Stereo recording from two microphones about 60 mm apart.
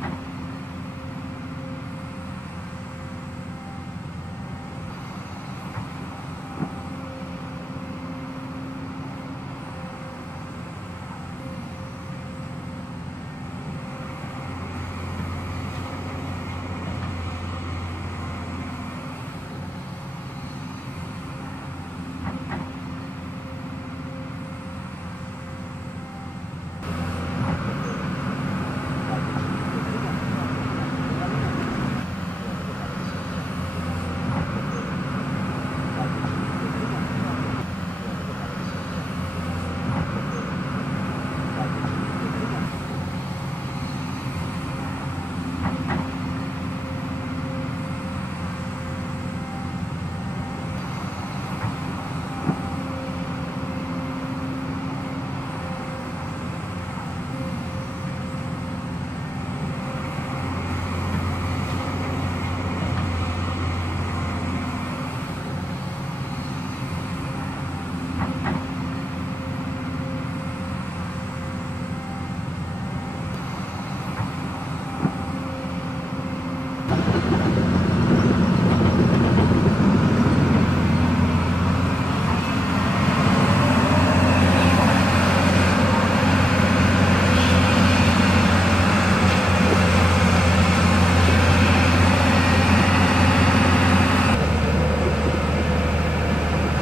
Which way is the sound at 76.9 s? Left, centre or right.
Left.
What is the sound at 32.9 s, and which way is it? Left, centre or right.
Vehicle, left.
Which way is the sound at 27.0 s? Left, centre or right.
Left.